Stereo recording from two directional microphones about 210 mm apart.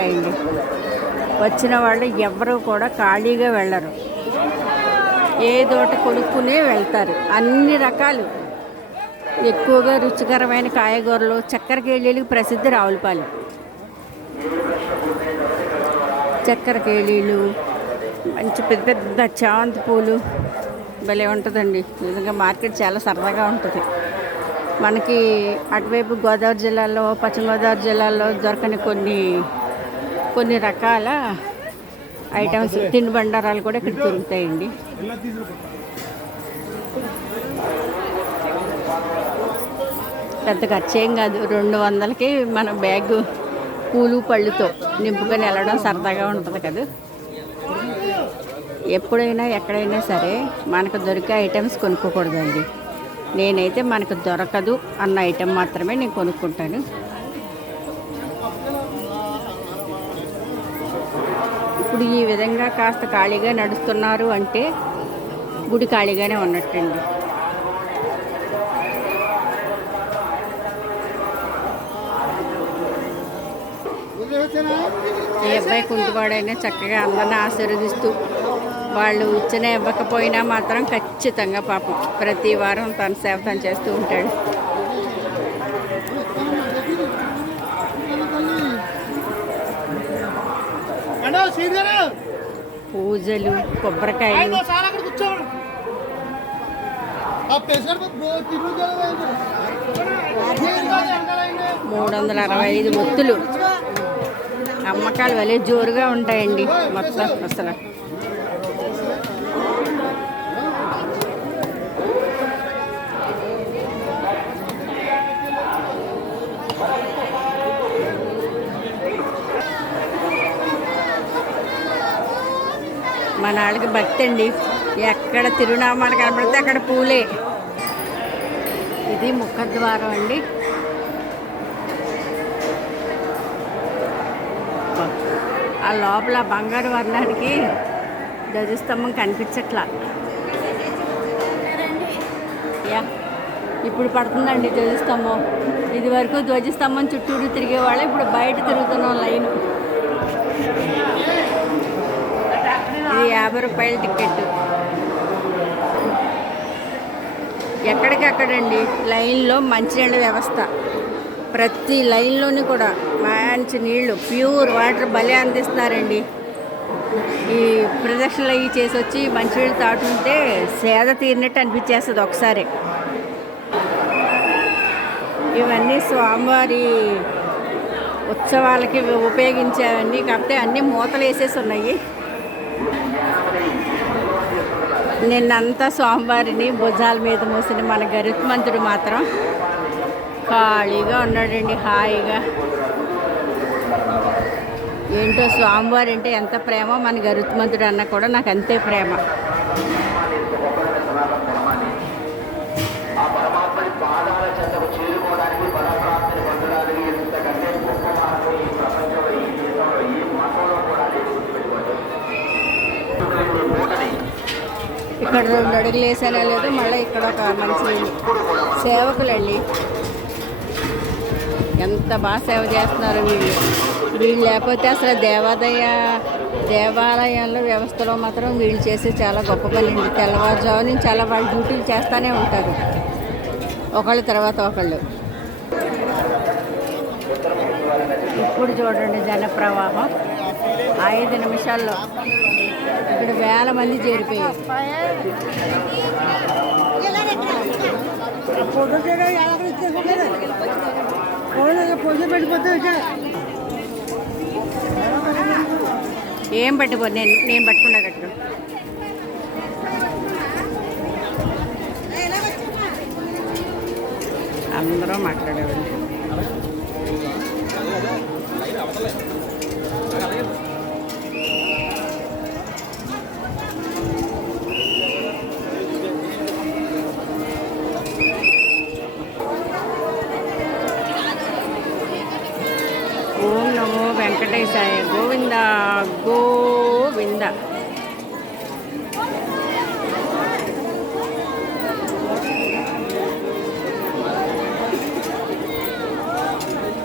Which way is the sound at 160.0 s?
20° right (ahead or behind).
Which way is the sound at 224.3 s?
20° right (ahead or behind).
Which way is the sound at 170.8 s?
20° right (ahead or behind).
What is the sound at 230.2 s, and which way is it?
Speech, 15° right (ahead or behind).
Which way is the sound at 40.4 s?
10° right (ahead or behind).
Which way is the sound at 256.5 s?
Centre (ahead or behind).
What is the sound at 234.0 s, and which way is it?
Speech, 15° right (ahead or behind).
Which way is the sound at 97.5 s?
35° left (ahead or behind).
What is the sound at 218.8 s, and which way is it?
A woman's voice, 15° right (ahead or behind).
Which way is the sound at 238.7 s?
10° right (ahead or behind).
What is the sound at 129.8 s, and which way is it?
A man's voice, 5° left (ahead or behind).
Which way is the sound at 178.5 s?
5° right (ahead or behind).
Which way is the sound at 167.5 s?
5° right (ahead or behind).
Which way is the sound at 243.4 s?
30° right (ahead or behind).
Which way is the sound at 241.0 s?
10° right (ahead or behind).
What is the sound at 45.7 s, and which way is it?
Speech, centre (ahead or behind).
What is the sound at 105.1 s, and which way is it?
Speech, centre (ahead or behind).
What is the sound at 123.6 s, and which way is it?
A man's voice, 5° left (ahead or behind).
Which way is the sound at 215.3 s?
15° right (ahead or behind).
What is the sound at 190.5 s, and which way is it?
A woman's voice, 5° left (ahead or behind).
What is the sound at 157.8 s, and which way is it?
A woman's voice, 5° left (ahead or behind).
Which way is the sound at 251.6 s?
45° right (ahead or behind).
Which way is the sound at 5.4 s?
Centre (ahead or behind).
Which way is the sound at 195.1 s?
20° right (ahead or behind).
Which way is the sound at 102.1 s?
Centre (ahead or behind).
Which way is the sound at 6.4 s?
15° right (ahead or behind).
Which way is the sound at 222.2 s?
5° right (ahead or behind).